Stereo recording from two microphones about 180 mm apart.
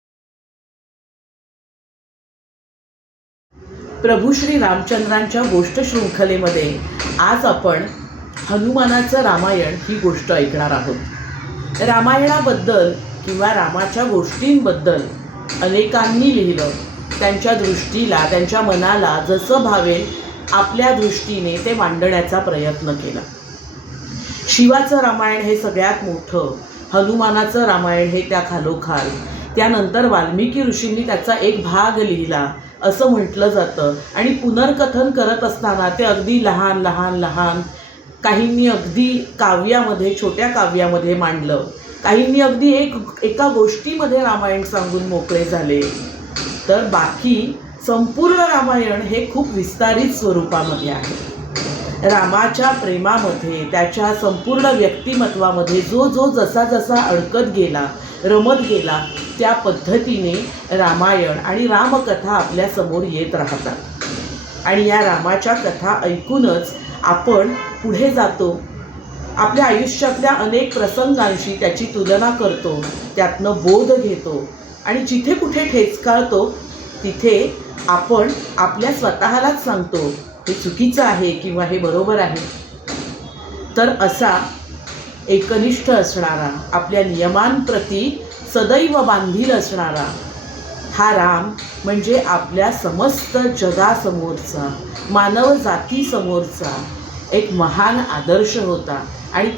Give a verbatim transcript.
प्रभू श्री रामचंद्रांच्या गोष्ट शृंखलेमध्ये आज आपण हनुमानाचं रामायण ही गोष्ट ऐकणार आहोत. रामायणाबद्दल किंवा रामाच्या गोष्टींबद्दल अनेकांनी लिहिलं. त्यांच्या दृष्टीला, त्यांच्या मनाला जसं भावेल आपल्या दृष्टीने ते मांडण्याचा प्रयत्न केला. शिवाचं रामायण हे सगळ्यात मोठं, हनुमानाचं रामायण हे त्या खालोखाल, त्यानंतर वाल्मिकी ऋषींनी त्याचा एक भाग लिहिला असं म्हटलं जातं. आणि पुनर्कथन करत असताना ते अगदी लहान लहान लहान काहींनी अगदी काव्यामध्ये, छोट्या काव्यामध्ये मांडलं, काहींनी अगदी एक एका गोष्टीमध्ये रामायण सांगून मोकळे झाले, तर बाकी संपूर्ण रामायण हे खूप विस्तारित स्वरूपामध्ये आहे. रामाच्या प्रेमामध्ये, त्याच्या संपूर्ण व्यक्तिमत्वामध्ये जो जो जसा जसा अडकत गेला, रमत गेला, त्या पद्धतीने रामायण आणि रामकथा आपल्या समोर येत राहतात. आणि या रामाच्या कथा ऐकूनच आपण पुढे जातो, आपल्या आयुष्यातल्या अनेक प्रसंगांशी त्याची तुलना करतो, त्यातनं बोध घेतो आणि जिथे कुठे ठेचकाळतो तिथे आपण आपल्या स्वतःलाच सांगतो हे चुकीचं आहे किंवा हे बरोबर आहे. तर असा एकनिष्ठ असणारा, आपल्या नियमांप्रती सदैव बांधील असणारा हा राम म्हणजे आपल्या समस्त जगासमोरचा, मानव जातीसमोरचा एक महान आदर्श होता. आणि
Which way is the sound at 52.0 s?
20° left (ahead or behind).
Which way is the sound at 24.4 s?
20° left (ahead or behind).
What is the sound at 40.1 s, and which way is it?
Speech, 20° left (ahead or behind).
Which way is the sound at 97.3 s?
15° left (ahead or behind).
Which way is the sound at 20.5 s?
15° left (ahead or behind).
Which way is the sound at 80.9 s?
15° left (ahead or behind).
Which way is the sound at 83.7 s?
15° left (ahead or behind).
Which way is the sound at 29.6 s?
15° left (ahead or behind).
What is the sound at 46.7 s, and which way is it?
Speech, 20° left (ahead or behind).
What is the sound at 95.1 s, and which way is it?
A woman's voice, 15° left (ahead or behind).